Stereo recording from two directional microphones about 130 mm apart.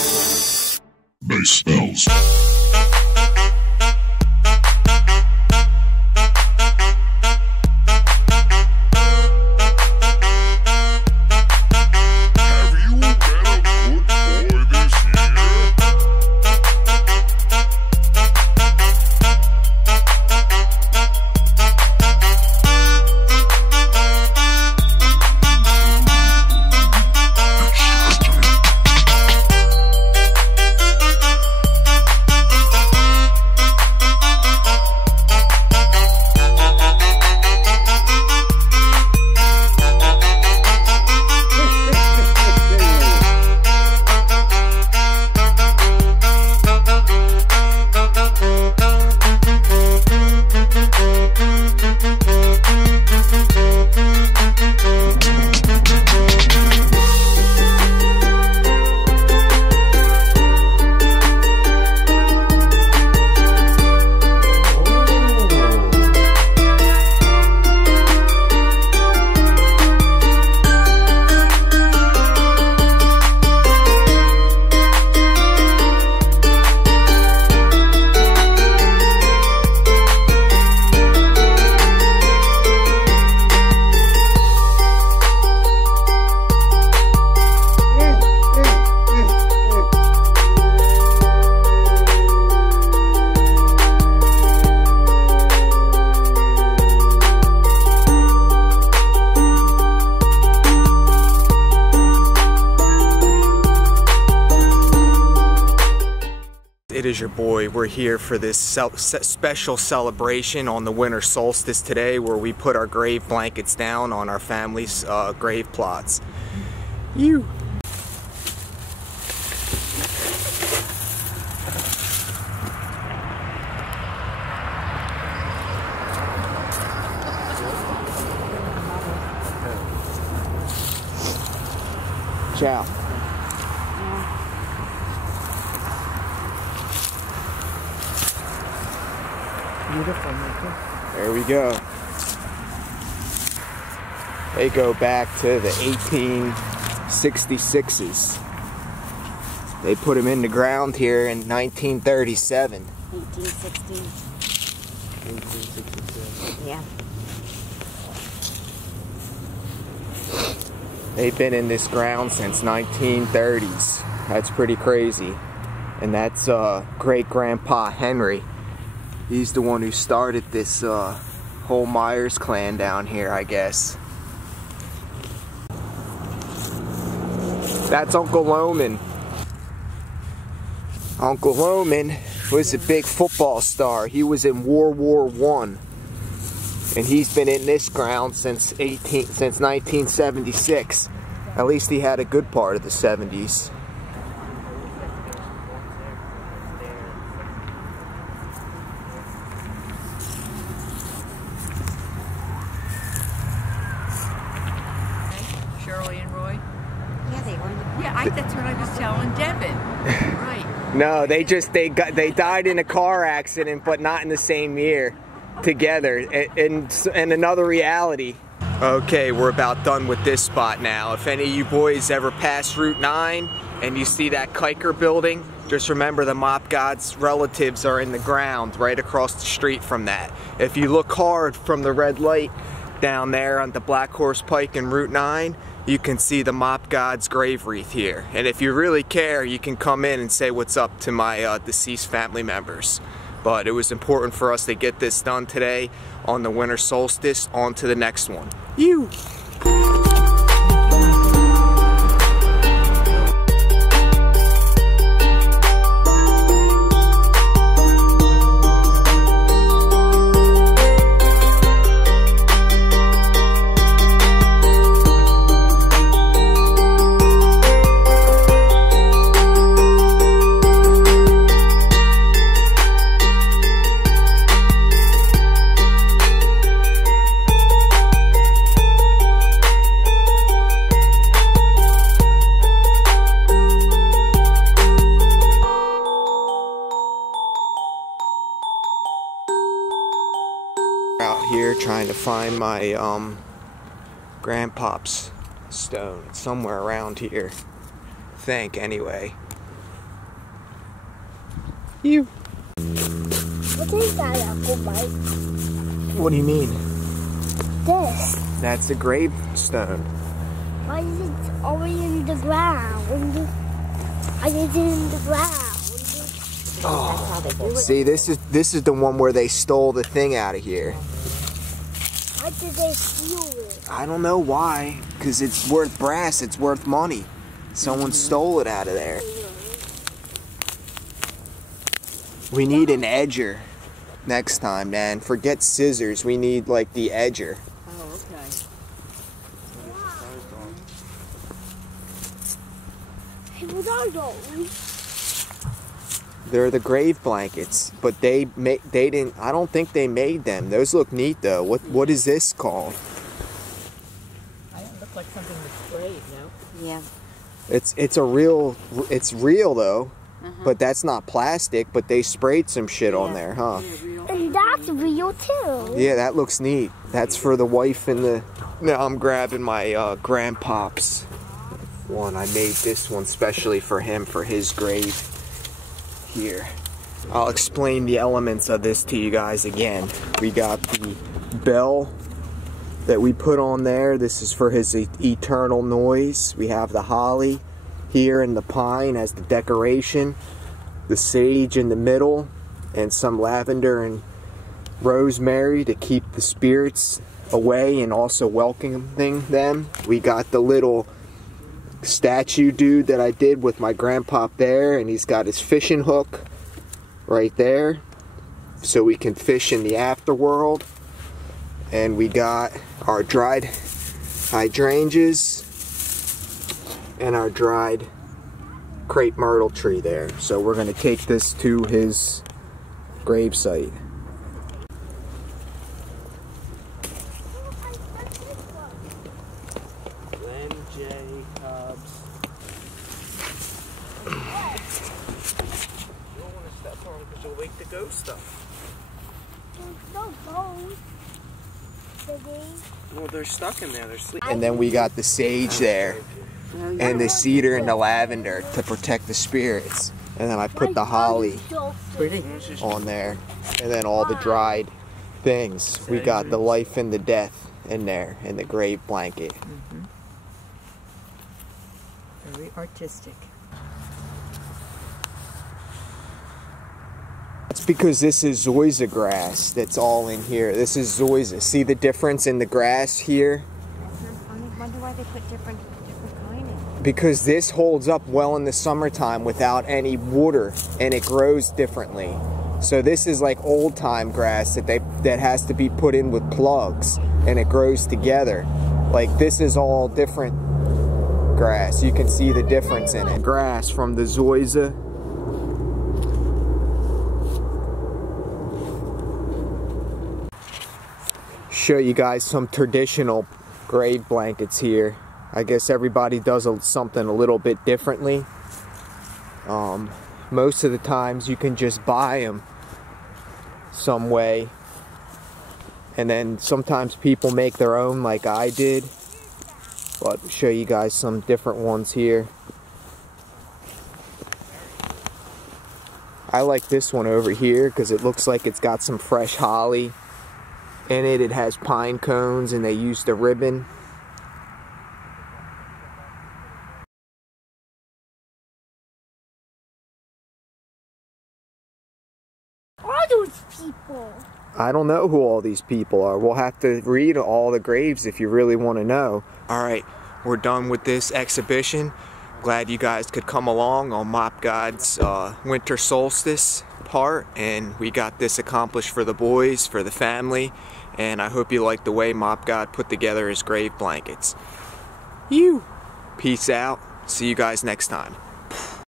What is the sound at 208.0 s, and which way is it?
Vehicle, centre (ahead or behind).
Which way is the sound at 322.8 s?
20° right (ahead or behind).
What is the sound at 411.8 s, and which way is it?
Speech, centre (ahead or behind).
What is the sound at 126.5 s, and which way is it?
Vehicle, 20° right (ahead or behind).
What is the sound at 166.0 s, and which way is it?
Speech, 10° right (ahead or behind).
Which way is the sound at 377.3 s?
Centre (ahead or behind).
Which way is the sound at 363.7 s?
15° left (ahead or behind).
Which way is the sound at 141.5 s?
5° left (ahead or behind).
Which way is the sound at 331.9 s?
20° left (ahead or behind).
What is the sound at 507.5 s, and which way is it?
Speech, 25° right (ahead or behind).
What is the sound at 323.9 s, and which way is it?
Speech, 5° right (ahead or behind).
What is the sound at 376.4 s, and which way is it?
Speech, 15° right (ahead or behind).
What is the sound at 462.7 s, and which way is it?
Speech, 20° right (ahead or behind).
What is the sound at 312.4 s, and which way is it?
Speech, 15° right (ahead or behind).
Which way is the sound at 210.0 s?
10° right (ahead or behind).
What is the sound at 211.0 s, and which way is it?
Speech, 10° right (ahead or behind).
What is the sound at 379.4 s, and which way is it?
Speech, 15° left (ahead or behind).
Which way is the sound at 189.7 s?
10° right (ahead or behind).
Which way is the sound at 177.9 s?
15° right (ahead or behind).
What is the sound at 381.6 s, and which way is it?
Speech, 20° right (ahead or behind).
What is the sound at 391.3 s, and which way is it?
Speech, 15° right (ahead or behind).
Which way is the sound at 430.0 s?
45° right (ahead or behind).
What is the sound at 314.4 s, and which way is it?
Speech, 10° right (ahead or behind).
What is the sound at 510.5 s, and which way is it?
Speech, 10° right (ahead or behind).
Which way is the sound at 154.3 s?
35° left (ahead or behind).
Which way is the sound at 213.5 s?
10° right (ahead or behind).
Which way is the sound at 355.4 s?
30° left (ahead or behind).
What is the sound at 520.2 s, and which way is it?
Speech, 10° right (ahead or behind).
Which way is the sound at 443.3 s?
15° left (ahead or behind).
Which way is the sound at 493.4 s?
10° right (ahead or behind).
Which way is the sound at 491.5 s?
10° left (ahead or behind).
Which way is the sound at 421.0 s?
15° right (ahead or behind).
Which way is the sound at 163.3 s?
20° right (ahead or behind).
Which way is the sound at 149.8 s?
15° right (ahead or behind).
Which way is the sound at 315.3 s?
10° right (ahead or behind).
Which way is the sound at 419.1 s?
15° right (ahead or behind).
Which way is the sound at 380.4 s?
5° left (ahead or behind).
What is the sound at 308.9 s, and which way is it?
Speech, 10° right (ahead or behind).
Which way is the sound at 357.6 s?
10° left (ahead or behind).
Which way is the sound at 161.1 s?
10° right (ahead or behind).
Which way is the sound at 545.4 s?
10° right (ahead or behind).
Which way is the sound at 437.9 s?
10° left (ahead or behind).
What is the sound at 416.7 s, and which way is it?
Keys jangling, 5° right (ahead or behind).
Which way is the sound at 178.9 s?
45° right (ahead or behind).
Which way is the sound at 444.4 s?
Centre (ahead or behind).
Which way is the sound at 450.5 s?
5° left (ahead or behind).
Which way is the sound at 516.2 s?
10° right (ahead or behind).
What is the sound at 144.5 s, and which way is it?
Speech, 5° right (ahead or behind).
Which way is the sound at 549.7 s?
Centre (ahead or behind).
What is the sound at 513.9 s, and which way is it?
Speech, 15° right (ahead or behind).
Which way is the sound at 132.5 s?
35° right (ahead or behind).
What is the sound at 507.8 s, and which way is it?
Speech, 15° right (ahead or behind).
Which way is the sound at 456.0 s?
5° right (ahead or behind).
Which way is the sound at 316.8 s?
20° left (ahead or behind).